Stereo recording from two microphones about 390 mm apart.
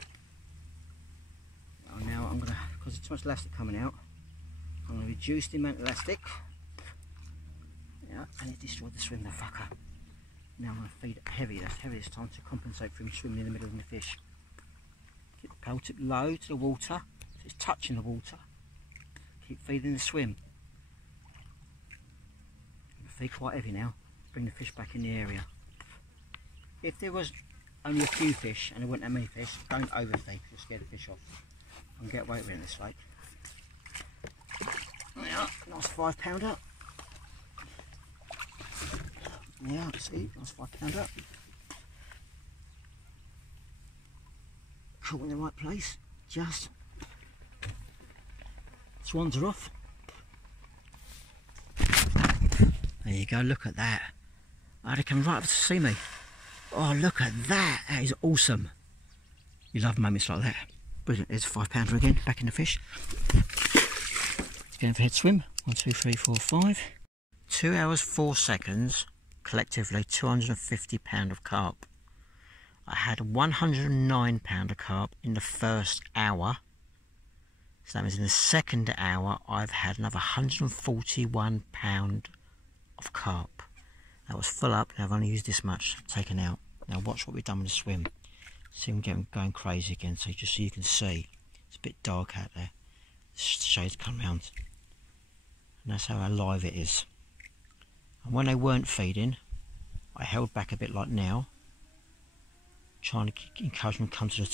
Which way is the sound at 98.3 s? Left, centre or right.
Centre.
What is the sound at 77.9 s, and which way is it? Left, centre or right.
Speech, centre.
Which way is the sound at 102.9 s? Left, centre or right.
Centre.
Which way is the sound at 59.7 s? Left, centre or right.
Centre.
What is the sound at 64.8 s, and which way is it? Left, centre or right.
Speech, centre.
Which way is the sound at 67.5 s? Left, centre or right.
Centre.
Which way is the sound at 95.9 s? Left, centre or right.
Centre.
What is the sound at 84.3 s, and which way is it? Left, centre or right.
Speech, centre.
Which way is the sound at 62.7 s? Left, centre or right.
Centre.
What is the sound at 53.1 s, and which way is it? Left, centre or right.
Speech, centre.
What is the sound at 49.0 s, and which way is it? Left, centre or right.
Speech, centre.